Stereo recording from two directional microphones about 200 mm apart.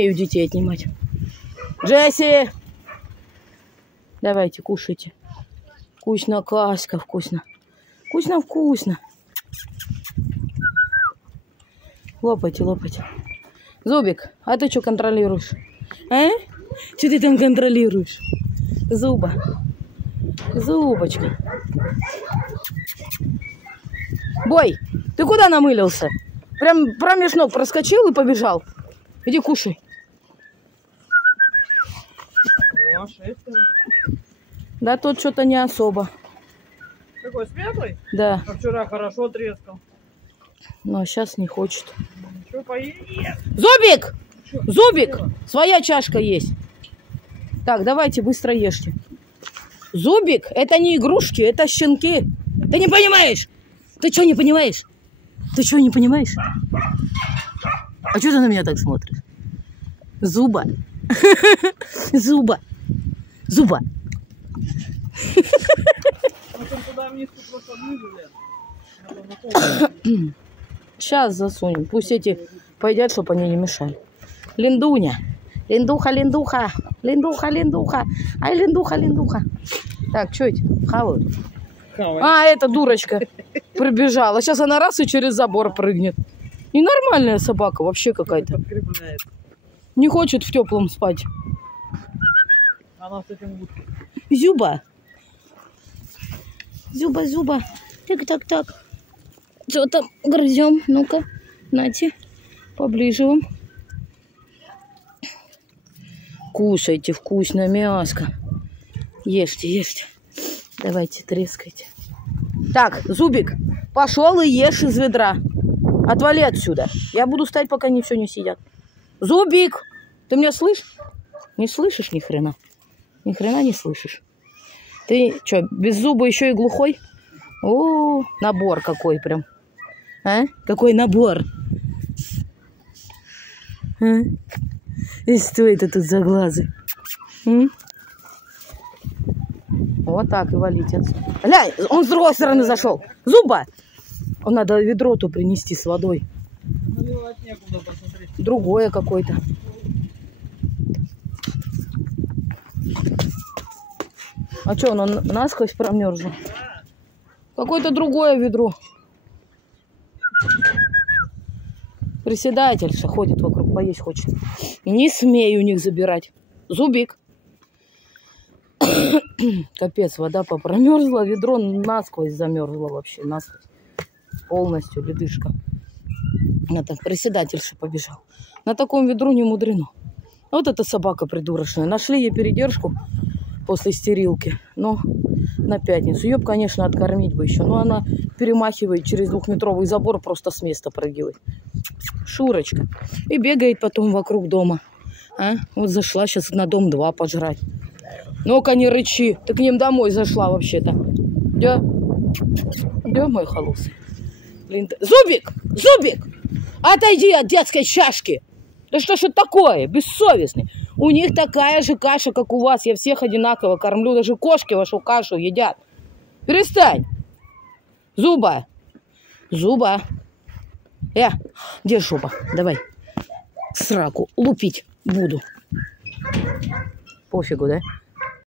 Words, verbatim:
И детей отнимать. Джесси! Давайте, кушайте. Вкусно, каска, вкусно. Вкусно-вкусно. Лопайте, лопайте. Зубик, а ты что контролируешь? А? Что ты там контролируешь? Зуба. Зубочка. Бой, ты куда намылился? Прям промеж ног проскочил и побежал. Иди кушай. Да тут что-то не особо. Какой, светлый? Да. А вчера хорошо трескал. Но сейчас не хочет. Что, поедет? Зубик! Что? Зубик! Что? Своя чашка есть. Так, давайте быстро ешьте. Зубик, это не игрушки, это щенки. Ты не понимаешь? Ты что не понимаешь? Ты что не понимаешь? А что ты на меня так смотришь? Зуба. Зуба. Зуба. Сейчас засунем. Пусть эти поедят, чтобы они не мешали. Линдуня. Линдуха, линдуха. Линдуха, линдуха. Ай, линдуха, линдуха. Так, что эти? Хавают. А, эта дурочка прибежала. Сейчас она раз и через забор прыгнет. Ненормальная собака вообще какая-то. Не хочет в теплом спать. Она с этим Зуба. Зуба, зуба. Так, так, так. Что там грызем? Ну-ка, нате. Поближе вам. Кушайте вкусное мяско. Ешьте, ешьте. Давайте, трескайте. Так, Зубик, пошел и ешь из ведра. Отвали отсюда. Я буду стоять, пока они все не сидят. Зубик, ты меня слышишь? Не слышишь ни хрена? Ни хрена не слышишь. Ты что, без зуба еще и глухой? О, набор какой прям. А? Какой набор? А? И что это тут за глазы? М? Вот так и валить отсюда. Глянь, он с другой стороны зашел. Зуба! Он надо ведро-то принести с водой. Другое какое-то. А что, он, он насквозь промерзл? Какое-то другое ведро. Председательша ходит вокруг, поесть хочет. Не смей у них забирать. Зубик. Капец, вода попромерзла, ведро насквозь замерзло вообще, насквозь. Полностью ледышка. Это председательша побежал. На таком ведру не мудрено. Вот эта собака придурочная. Нашли ей передержку после стерилки, но на пятницу. Ее, конечно, откормить бы еще. Но она перемахивает через двухметровый забор, просто с места прыгивает. Шурочка. И бегает потом вокруг дома. А? Вот зашла сейчас на дом два пожрать. Ну-ка, не рычи. Ты к ним домой зашла вообще-то. Да? Да, мой холосый. Блин, ты... Зубик! Зубик! Отойди от детской чашки! Да что ж это такое? Бессовестный. У них такая же каша, как у вас. Я всех одинаково кормлю. Даже кошки вашу кашу едят. Перестань. Зуба. Зуба. Э, где жопа? Давай. Сраку лупить буду. Пофигу, да?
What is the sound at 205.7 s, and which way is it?
Speech, 20° left (ahead or behind).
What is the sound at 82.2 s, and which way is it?
Speech, 15° left (ahead or behind).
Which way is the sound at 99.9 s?
30° left (ahead or behind).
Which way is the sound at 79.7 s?
20° right (ahead or behind).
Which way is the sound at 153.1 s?
30° right (ahead or behind).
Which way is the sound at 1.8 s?
10° left (ahead or behind).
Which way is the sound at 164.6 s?
30° left (ahead or behind).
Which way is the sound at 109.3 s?
25° left (ahead or behind).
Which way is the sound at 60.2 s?
10° left (ahead or behind).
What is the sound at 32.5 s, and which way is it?
Whistling, 25° left (ahead or behind).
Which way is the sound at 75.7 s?
15° left (ahead or behind).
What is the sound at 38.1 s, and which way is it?
Speech, 20° left (ahead or behind).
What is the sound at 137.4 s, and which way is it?
Fowl, 25° left (ahead or behind).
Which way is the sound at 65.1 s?
25° left (ahead or behind).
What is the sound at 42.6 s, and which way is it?
Speech, centre (ahead or behind).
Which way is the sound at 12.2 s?
15° left (ahead or behind).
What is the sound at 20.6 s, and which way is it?
Speech, 20° left (ahead or behind).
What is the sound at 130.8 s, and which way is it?
Speech, 30° left (ahead or behind).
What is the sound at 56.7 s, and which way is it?
Dog, 60° left (ahead or behind).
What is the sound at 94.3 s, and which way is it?
Speech, 35° left (ahead or behind).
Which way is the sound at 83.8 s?
20° left (ahead or behind).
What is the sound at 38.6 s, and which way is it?
Speech, centre (ahead or behind).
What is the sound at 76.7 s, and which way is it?
Speech, 20° left (ahead or behind).